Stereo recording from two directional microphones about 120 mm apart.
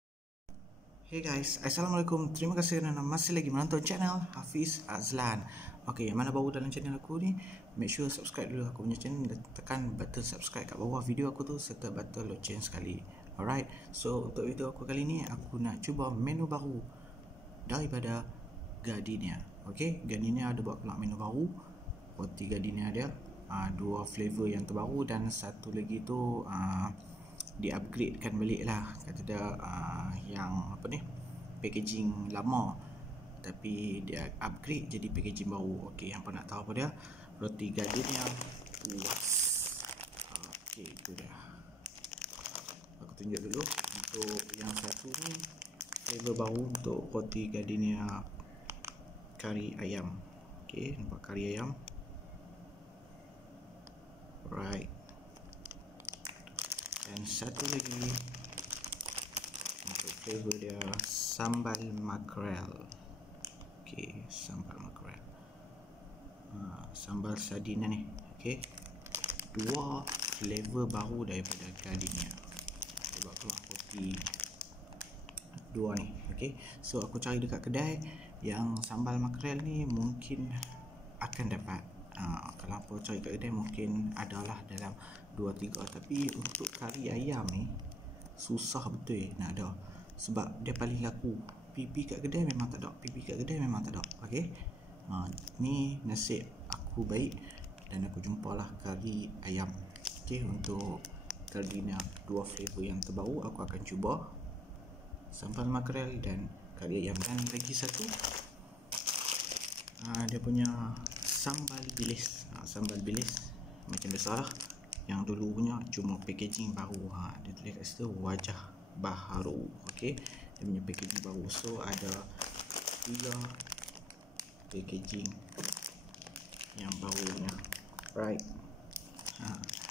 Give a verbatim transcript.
Hey guys, Assalamualaikum. Terima kasih kerana masih lagi menonton channel Hafiz Azlan. Okay, yang mana baru dalam channel aku ni, make sure subscribe dulu aku punya channel dan tekan button subscribe kat bawah video aku tu serta button loceng sekali. Alright, so untuk video aku kali ni aku nak cuba menu baru daripada Gardenia. Okay, Gardenia ada buat pula menu baru. Roti Gardenia dia uh, dua flavor yang terbaru dan satu lagi tu uh, di upgrade kan balik lah, kata dia uh, yang apa ni, packaging lama tapi dia upgrade jadi packaging baru. Okey, hampa nak tahu apa dia? Roti Gardenia puas. Okey, itu dia. Aku tunjuk dulu untuk yang satu ni, flavor baru untuk roti Gardenia kari ayam. Okey, nampak kari ayam. Alright. Dan satu lagi untuk flavor dia sambal makrel. Okey, sambal makrel. Ha, sambal sardina ni. Okey. Dua flavor baru daripada Gardenia. Buat keluar roti dua ni. Okey. So aku cari dekat kedai yang sambal makrel ni mungkin akan dapat. Ha, kalau apa cari kat kedai mungkin adalah dalam dua tiga, tapi untuk kari ayam ni susah betul nak ada sebab dia paling laku. Pipi kat kedai memang tak ada, pipi kat kedai memang tak ada. Okey, ha, ni nasib aku baik dan aku jumpalah kari ayam. Okey, untuk Gardenia dua flavor yang terbaru aku akan cuba sambal makrel dan kari ayam. Dan lagi satu, ha, dia punya sambal bilis. Ha, sambal bilis macam biasa lah, yang dulu punya cuma packaging baru. Ha, dia tulis kat situ wajah baharu. Okey, dia punya packaging baru. So ada tiga packaging yang barunya. Right. Ha,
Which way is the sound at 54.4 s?
5° right (ahead or behind).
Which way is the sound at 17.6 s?
20° right (ahead or behind).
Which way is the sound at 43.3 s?
10° right (ahead or behind).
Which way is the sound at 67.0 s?
10° right (ahead or behind).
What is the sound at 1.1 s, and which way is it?
A man's voice, 15° right (ahead or behind).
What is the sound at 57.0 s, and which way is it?
Crumpling, 5° right (ahead or behind).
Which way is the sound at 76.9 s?
10° right (ahead or behind).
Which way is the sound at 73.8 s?
Centre (ahead or behind).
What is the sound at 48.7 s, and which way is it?
Computer keyboard, 20° right (ahead or behind).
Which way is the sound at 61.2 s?
Centre (ahead or behind).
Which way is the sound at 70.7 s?
Centre (ahead or behind).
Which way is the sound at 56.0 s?
20° right (ahead or behind).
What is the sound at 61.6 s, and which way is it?
Speech, 5° right (ahead or behind).